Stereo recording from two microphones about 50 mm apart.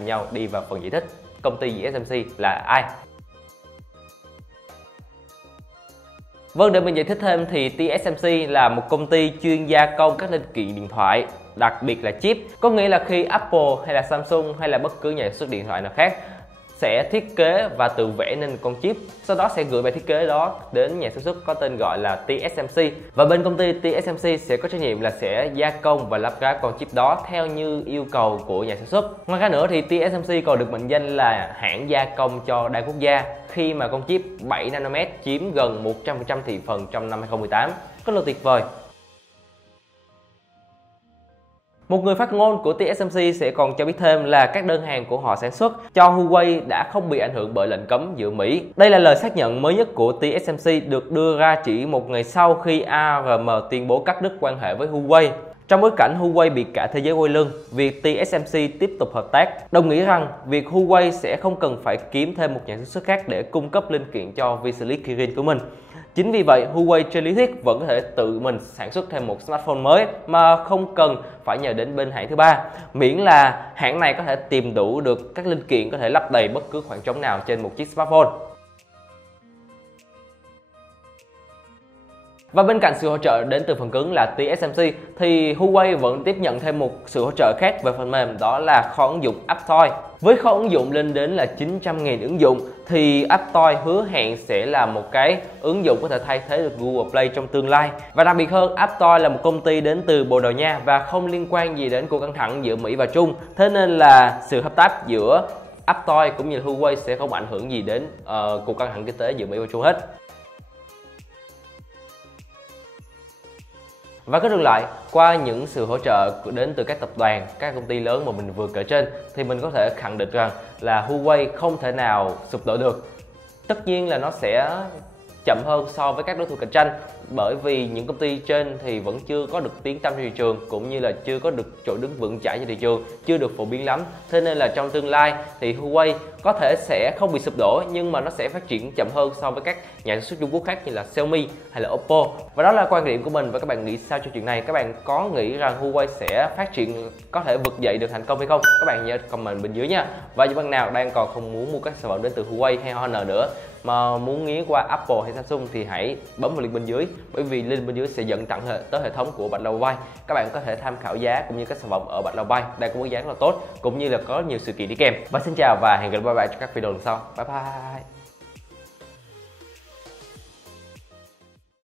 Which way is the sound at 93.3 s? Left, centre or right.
Left.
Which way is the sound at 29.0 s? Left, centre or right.
Centre.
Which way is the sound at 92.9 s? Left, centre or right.
Centre.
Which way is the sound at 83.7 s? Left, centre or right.
Left.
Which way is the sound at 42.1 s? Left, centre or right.
Left.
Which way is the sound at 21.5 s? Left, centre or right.
Left.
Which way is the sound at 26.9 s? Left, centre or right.
Centre.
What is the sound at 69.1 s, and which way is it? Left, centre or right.
Speech, centre.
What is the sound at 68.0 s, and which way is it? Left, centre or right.
Speech, left.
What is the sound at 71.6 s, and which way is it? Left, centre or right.
Speech, left.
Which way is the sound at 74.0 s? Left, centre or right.
Left.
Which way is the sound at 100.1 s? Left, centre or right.
Centre.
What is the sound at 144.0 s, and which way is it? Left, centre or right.
Speech, left.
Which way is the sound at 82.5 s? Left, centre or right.
Left.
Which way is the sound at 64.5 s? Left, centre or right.
Left.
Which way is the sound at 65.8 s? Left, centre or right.
Centre.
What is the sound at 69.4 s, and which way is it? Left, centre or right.
A woman's voice, left.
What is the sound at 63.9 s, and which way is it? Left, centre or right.
A man's voice, left.